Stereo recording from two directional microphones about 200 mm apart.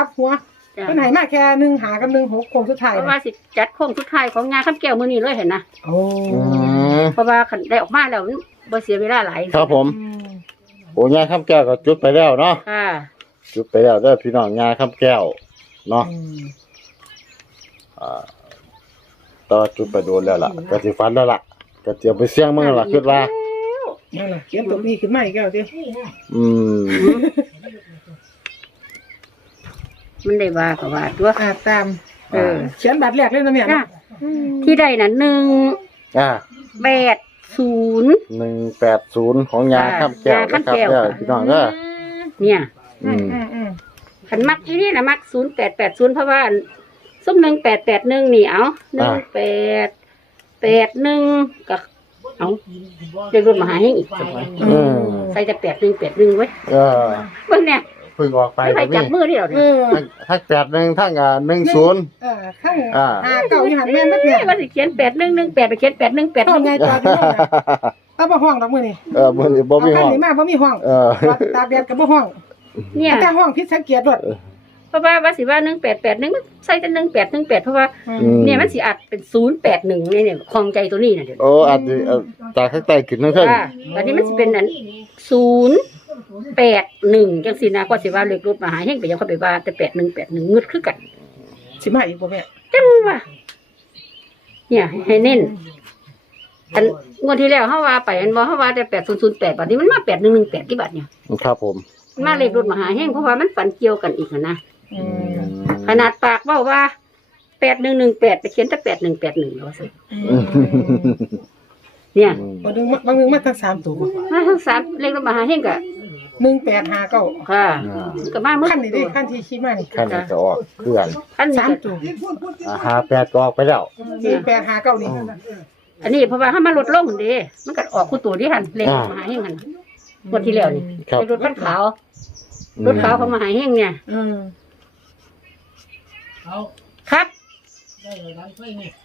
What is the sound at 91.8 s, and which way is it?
Speech, 65° left (ahead or behind).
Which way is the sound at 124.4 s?
60° left (ahead or behind).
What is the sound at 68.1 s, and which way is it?
Speech, 60° left (ahead or behind).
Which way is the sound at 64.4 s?
Centre (ahead or behind).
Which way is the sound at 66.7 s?
15° left (ahead or behind).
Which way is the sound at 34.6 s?
15° left (ahead or behind).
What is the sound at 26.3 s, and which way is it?
Speech, 5° left (ahead or behind).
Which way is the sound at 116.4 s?
60° left (ahead or behind).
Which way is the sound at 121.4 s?
Centre (ahead or behind).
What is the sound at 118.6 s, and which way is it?
A woman's voice, 60° left (ahead or behind).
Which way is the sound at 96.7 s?
Centre (ahead or behind).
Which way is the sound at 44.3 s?
Centre (ahead or behind).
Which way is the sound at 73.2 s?
60° left (ahead or behind).